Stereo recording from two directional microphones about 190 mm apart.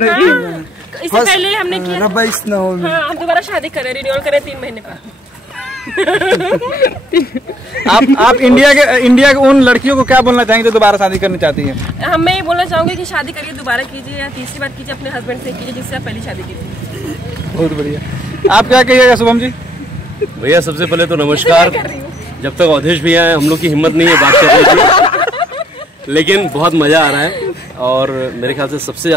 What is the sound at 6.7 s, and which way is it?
Speech, 50° left (ahead or behind).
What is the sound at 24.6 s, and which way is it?
Snicker, 25° left (ahead or behind).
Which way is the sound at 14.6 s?
10° left (ahead or behind).